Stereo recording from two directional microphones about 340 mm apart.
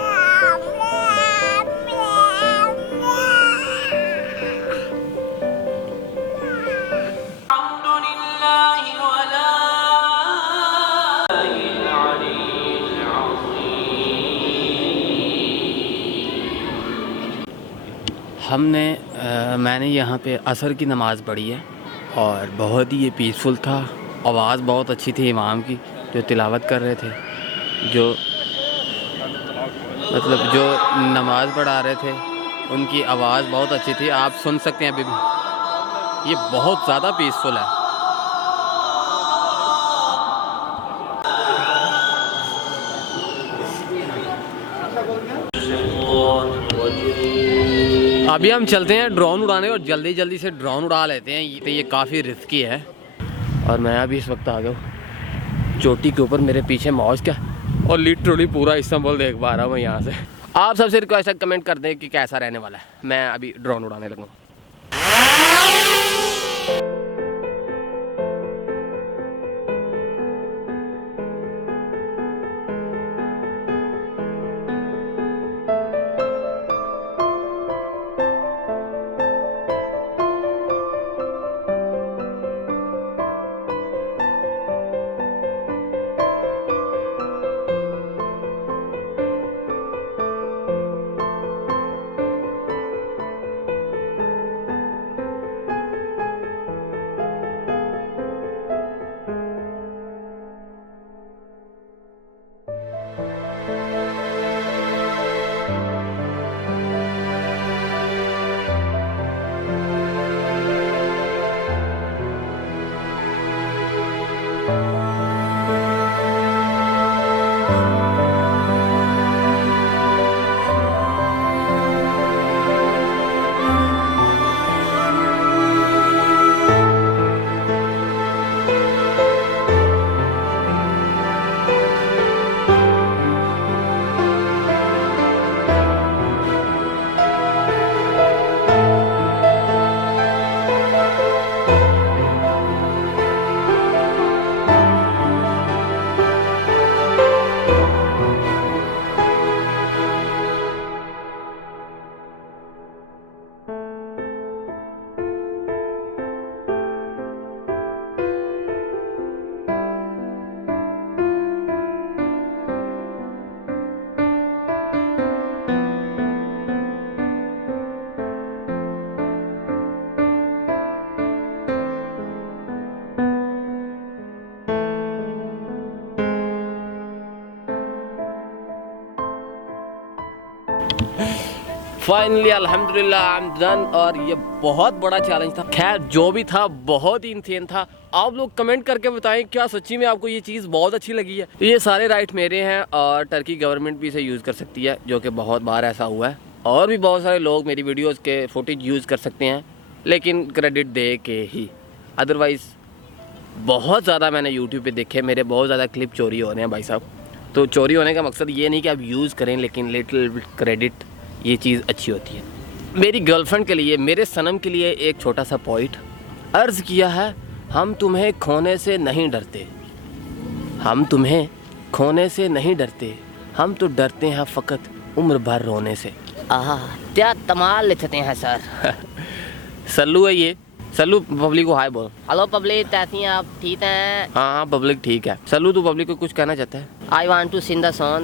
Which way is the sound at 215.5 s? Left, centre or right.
Left.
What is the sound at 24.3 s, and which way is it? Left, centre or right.
A man's voice, centre.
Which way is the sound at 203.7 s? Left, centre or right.
Centre.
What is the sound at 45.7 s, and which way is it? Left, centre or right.
Music, centre.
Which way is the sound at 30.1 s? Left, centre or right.
Centre.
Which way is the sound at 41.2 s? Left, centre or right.
Centre.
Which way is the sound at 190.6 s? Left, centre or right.
Centre.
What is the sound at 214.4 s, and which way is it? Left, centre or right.
Speech, centre.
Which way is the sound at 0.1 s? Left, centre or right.
Centre.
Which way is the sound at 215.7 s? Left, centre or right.
Centre.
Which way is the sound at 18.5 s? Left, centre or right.
Centre.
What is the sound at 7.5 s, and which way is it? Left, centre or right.
Music, centre.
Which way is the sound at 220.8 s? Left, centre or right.
Centre.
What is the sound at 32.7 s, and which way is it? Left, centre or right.
Music, centre.